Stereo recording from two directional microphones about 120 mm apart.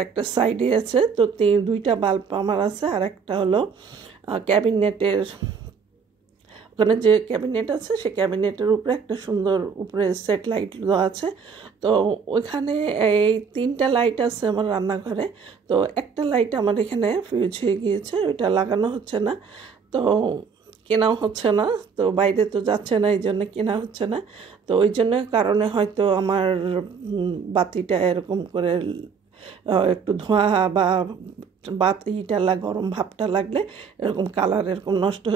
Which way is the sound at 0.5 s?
55° right (ahead or behind).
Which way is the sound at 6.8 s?
40° right (ahead or behind).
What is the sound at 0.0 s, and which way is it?
Speech, 40° right (ahead or behind).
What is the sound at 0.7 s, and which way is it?
Speech, 45° right (ahead or behind).